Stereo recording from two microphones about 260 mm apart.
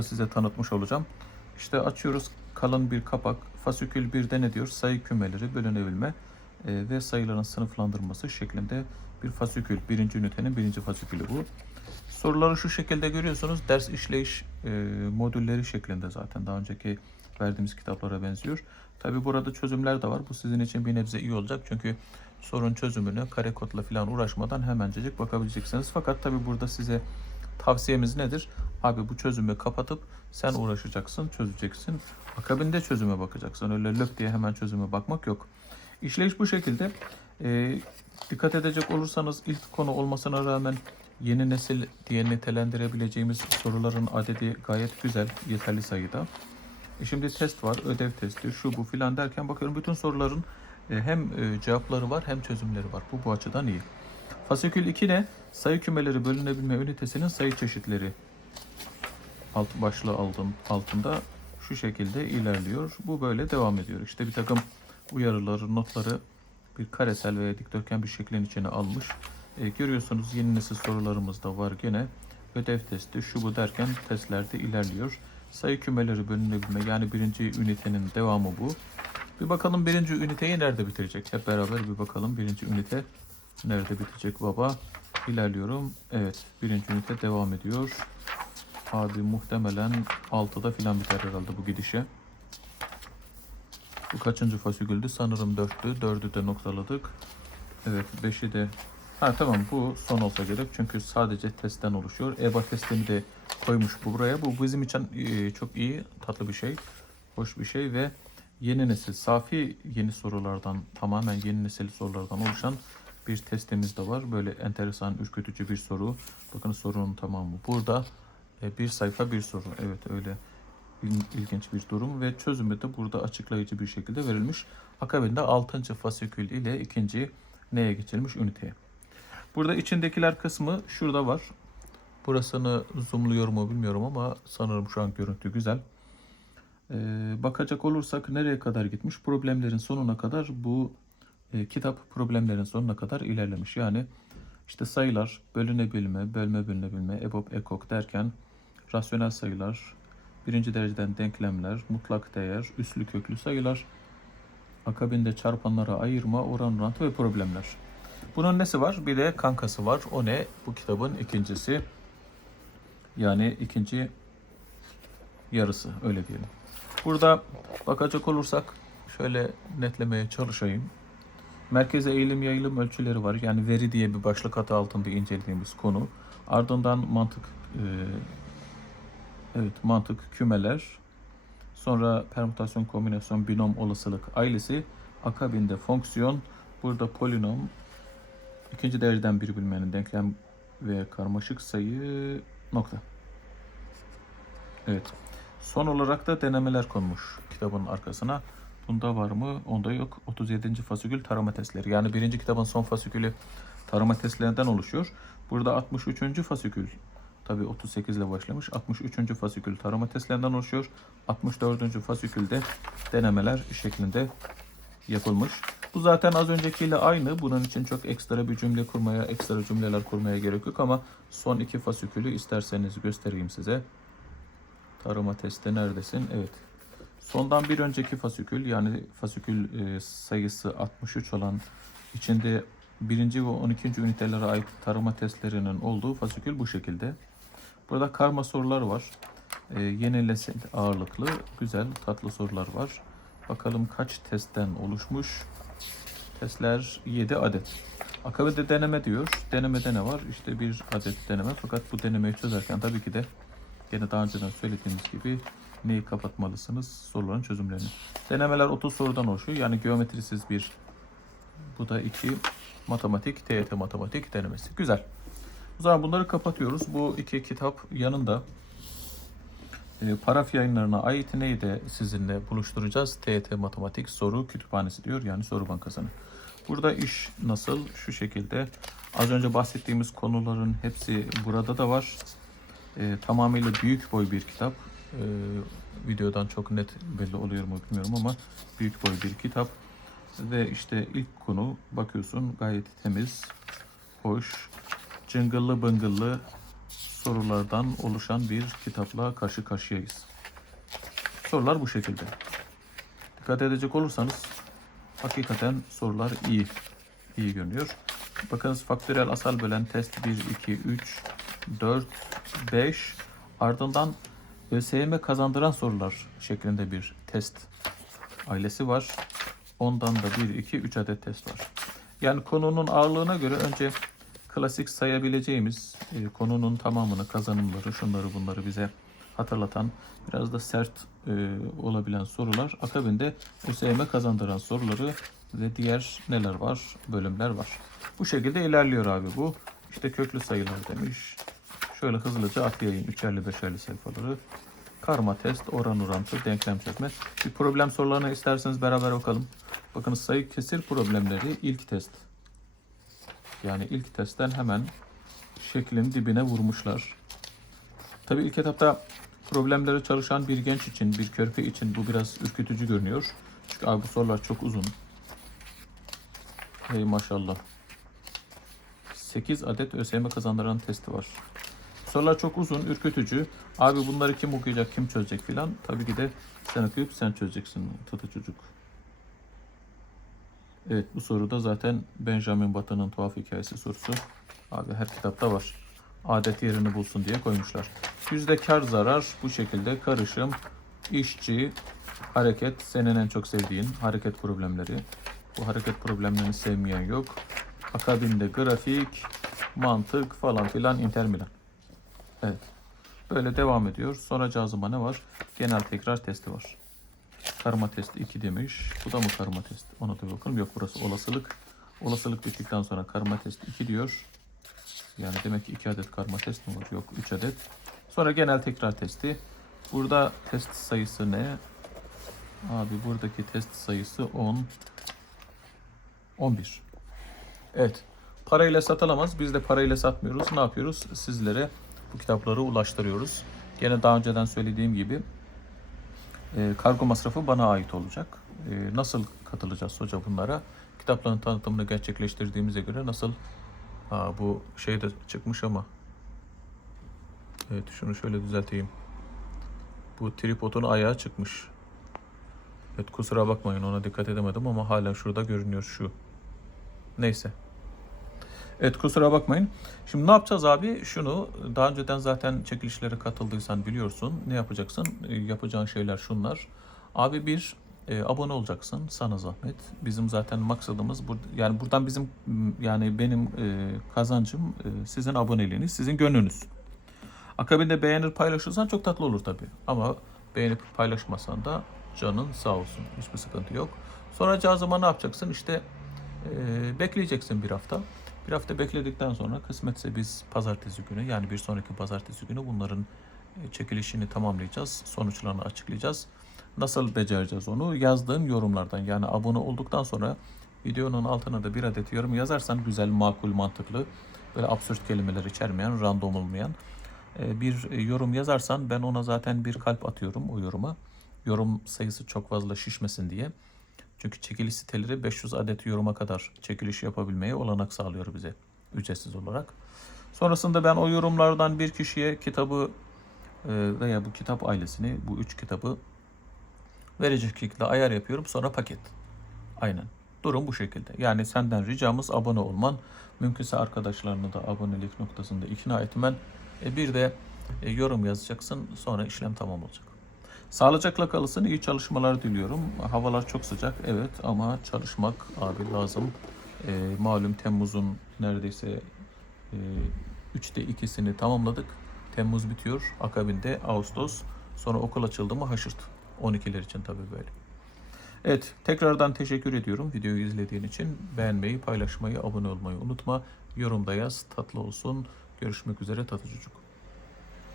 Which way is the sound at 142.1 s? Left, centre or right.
Centre.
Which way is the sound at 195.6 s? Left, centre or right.
Centre.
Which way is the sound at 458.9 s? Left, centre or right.
Centre.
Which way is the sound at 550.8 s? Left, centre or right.
Centre.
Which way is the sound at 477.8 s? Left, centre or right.
Centre.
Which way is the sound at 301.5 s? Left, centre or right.
Centre.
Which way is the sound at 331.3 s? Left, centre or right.
Centre.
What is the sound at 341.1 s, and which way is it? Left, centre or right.
Beatboxing, centre.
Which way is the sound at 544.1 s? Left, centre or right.
Centre.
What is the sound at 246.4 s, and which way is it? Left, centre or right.
Speech, centre.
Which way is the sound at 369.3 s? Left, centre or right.
Centre.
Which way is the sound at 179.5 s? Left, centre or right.
Centre.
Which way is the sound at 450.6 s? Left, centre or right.
Centre.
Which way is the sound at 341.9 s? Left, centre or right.
Centre.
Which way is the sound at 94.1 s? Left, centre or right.
Centre.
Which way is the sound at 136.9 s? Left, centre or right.
Centre.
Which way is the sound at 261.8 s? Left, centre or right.
Centre.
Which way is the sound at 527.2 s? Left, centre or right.
Centre.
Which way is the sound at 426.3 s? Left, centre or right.
Centre.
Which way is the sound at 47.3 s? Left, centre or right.
Centre.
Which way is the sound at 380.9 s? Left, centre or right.
Centre.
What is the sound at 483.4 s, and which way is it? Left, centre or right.
Speech, centre.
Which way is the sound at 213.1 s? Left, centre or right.
Centre.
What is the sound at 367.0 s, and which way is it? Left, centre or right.
Speech, centre.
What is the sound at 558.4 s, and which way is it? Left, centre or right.
Speech, centre.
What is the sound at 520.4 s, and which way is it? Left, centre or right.
Speech, centre.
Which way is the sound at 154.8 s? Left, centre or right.
Centre.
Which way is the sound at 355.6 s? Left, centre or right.
Centre.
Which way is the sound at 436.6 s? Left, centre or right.
Centre.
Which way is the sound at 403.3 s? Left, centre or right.
Centre.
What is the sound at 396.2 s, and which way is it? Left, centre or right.
Speech, centre.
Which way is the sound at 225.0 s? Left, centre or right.
Centre.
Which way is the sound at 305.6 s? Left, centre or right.
Centre.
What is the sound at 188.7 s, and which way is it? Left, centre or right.
Speech, centre.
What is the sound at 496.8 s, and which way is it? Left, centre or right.
Speech, centre.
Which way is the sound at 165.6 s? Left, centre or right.
Centre.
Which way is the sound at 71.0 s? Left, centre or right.
Centre.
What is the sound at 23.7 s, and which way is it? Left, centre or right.
Speech, centre.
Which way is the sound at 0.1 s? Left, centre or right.
Centre.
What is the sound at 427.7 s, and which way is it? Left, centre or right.
Speech, centre.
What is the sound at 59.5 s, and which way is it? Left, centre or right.
Speech, centre.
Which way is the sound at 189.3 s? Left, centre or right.
Centre.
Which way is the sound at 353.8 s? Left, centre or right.
Centre.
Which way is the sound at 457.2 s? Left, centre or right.
Centre.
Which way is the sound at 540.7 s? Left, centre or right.
Centre.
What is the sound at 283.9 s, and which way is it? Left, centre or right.
Speech, centre.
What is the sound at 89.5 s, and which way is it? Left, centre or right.
Speech, centre.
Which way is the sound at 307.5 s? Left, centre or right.
Centre.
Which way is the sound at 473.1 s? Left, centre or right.
Centre.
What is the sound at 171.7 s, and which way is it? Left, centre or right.
Speech, centre.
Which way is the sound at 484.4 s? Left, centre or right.
Centre.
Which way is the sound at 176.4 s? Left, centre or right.
Centre.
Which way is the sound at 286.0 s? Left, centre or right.
Centre.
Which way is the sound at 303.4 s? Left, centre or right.
Centre.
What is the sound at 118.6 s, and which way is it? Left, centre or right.
Speech, centre.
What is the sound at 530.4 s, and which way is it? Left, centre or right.
Speech, centre.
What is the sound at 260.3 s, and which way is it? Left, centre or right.
Speech, centre.